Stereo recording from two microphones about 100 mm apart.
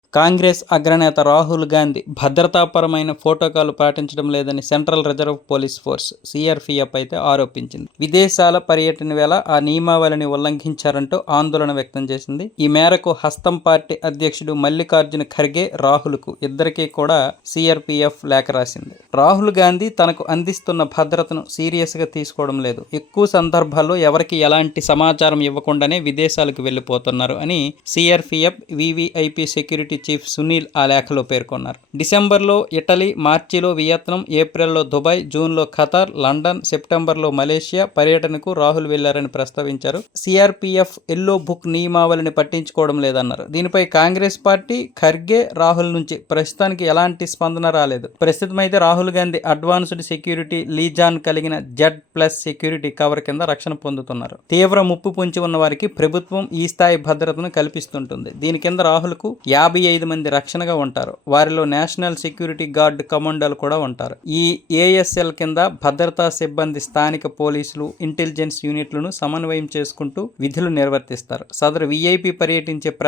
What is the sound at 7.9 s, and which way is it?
Speech, 45° left (ahead or behind).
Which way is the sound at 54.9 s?
25° left (ahead or behind).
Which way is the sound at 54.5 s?
30° left (ahead or behind).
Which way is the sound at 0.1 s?
35° left (ahead or behind).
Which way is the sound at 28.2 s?
50° left (ahead or behind).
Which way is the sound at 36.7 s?
50° left (ahead or behind).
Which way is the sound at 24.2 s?
65° left (ahead or behind).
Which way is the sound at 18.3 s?
35° left (ahead or behind).